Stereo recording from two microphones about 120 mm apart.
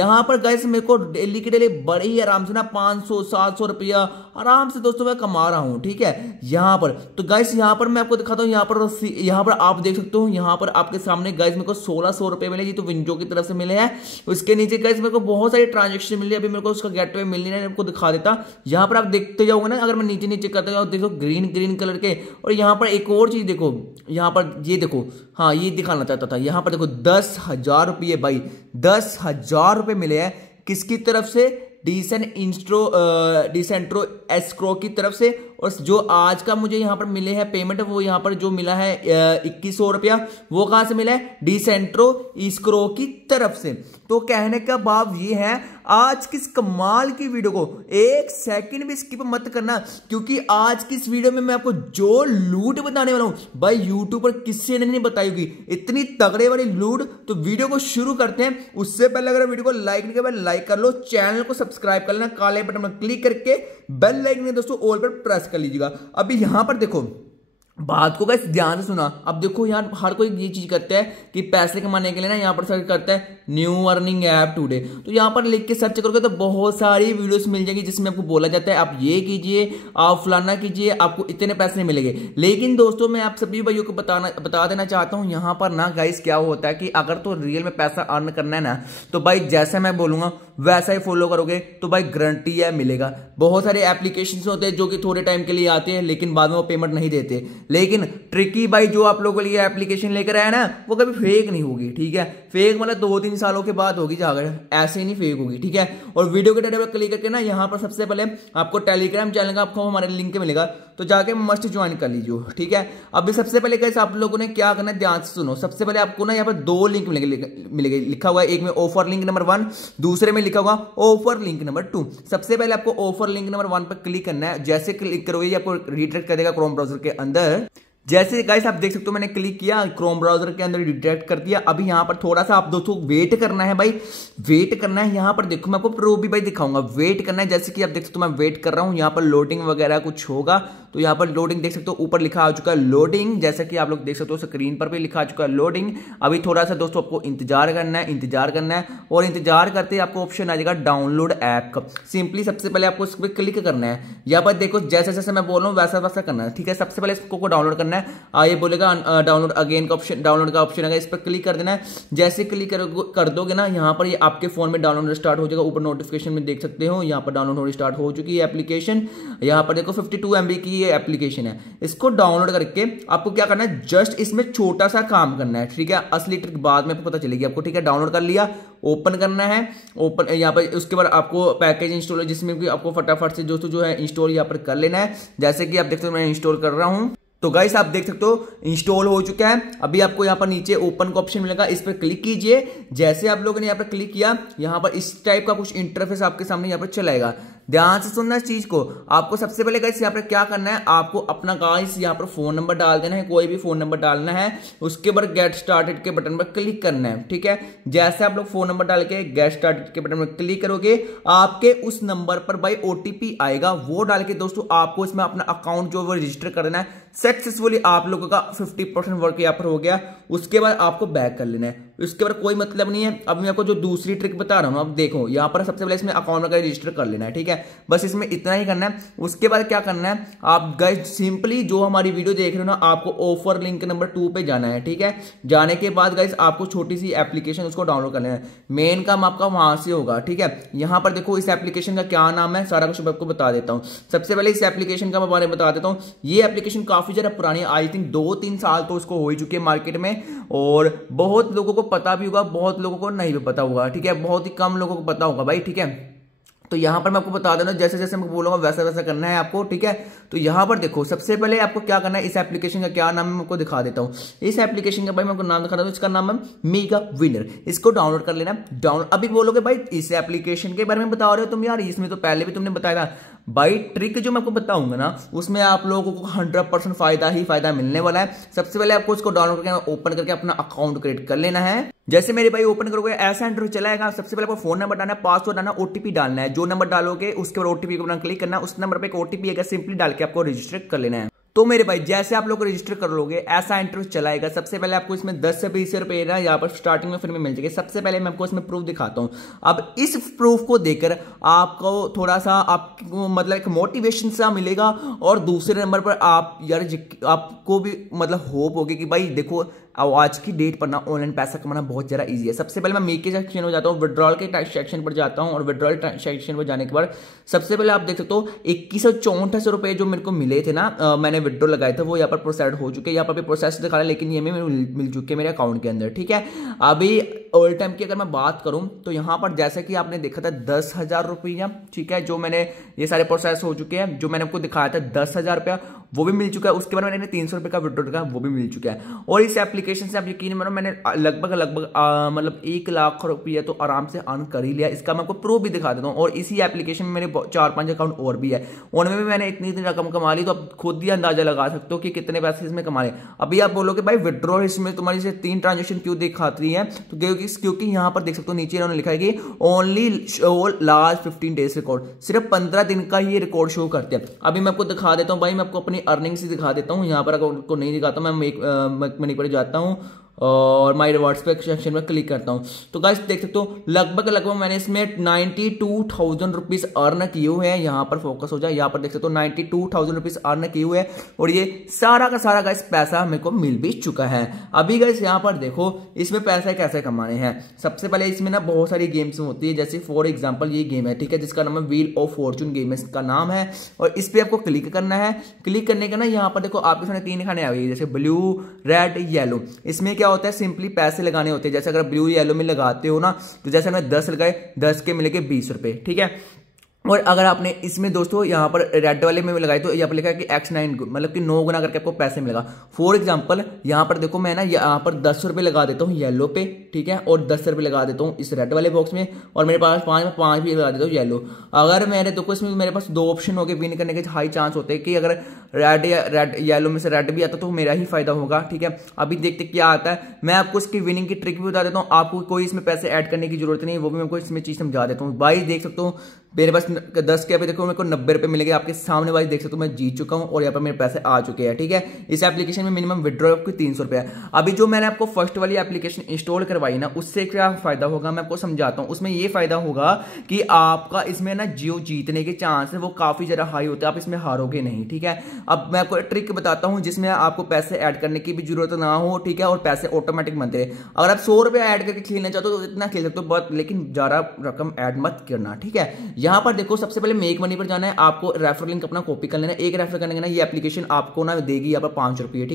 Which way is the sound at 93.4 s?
35° left (ahead or behind).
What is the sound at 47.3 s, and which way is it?
A woman's voice, 20° left (ahead or behind).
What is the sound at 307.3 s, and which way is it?
Speech, 30° left (ahead or behind).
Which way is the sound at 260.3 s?
25° left (ahead or behind).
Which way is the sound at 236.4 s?
40° left (ahead or behind).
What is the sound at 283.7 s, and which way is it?
A man's voice, 20° left (ahead or behind).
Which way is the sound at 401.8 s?
30° left (ahead or behind).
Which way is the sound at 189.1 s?
30° left (ahead or behind).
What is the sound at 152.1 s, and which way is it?
A man's voice, 35° left (ahead or behind).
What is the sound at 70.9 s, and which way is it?
Speech, 45° left (ahead or behind).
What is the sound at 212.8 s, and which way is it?
A man's voice, 30° left (ahead or behind).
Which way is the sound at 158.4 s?
40° left (ahead or behind).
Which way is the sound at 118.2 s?
35° left (ahead or behind).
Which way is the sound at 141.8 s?
30° left (ahead or behind).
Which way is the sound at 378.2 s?
35° left (ahead or behind).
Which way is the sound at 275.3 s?
35° left (ahead or behind).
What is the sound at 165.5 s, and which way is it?
A man's voice, 45° left (ahead or behind).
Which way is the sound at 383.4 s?
35° left (ahead or behind).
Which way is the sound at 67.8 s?
20° left (ahead or behind).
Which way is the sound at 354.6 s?
30° left (ahead or behind).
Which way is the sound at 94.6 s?
40° left (ahead or behind).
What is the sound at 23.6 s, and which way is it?
A man's voice, 45° left (ahead or behind).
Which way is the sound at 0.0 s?
45° left (ahead or behind).